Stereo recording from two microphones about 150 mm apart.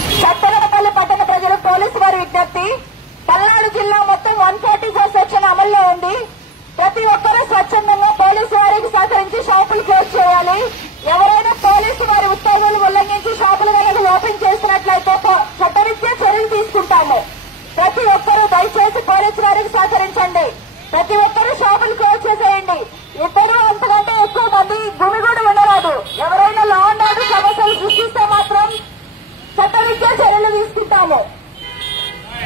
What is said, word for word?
సత్తెనపల్లి పట్టణ ప్రజలు పోలీసు వారి విజ్ఞప్తి, పల్నాడు జిల్లా మొత్తం వన్ ఫార్టీ ఫోర్ సెక్షన్ అమల్లో ఉంది. ప్రతి ఒక్కరూ స్వచ్ఛందంగా పోలీసు వారికి సహకరించి షాపులు క్లోజ్ చేయాలి. ఎవరైనా పోలీసు వారి ఉత్తర్వులు ఉల్లంఘించి షాపులు కనుక ఓపెన్ చేసినట్లయితే చట్టరీత్యా చర్యలు తీసుకుంటాము. ప్రతి ఒక్కరూ దయచేసి పోలీసు వారికి సహకరించండి. ప్రతి ఒక్కరూ షాపులు క్లోజ్ చేసేయండి. ఇద్దరు అంతకంటే ఎక్కువ మంది భూమి కూడా ఉండరాదు. ఎవరైనా లా అండ్ ఆర్డర్ సమస్యలు సృష్టిస్తే మాత్రం చట్టరీత్యా చర్యలు తీసుకుంటాము.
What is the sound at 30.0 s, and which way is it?
Speech, 55° right (ahead or behind).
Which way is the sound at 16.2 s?
50° left (ahead or behind).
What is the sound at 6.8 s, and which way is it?
Speech, 50° left (ahead or behind).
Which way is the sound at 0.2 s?
55° left (ahead or behind).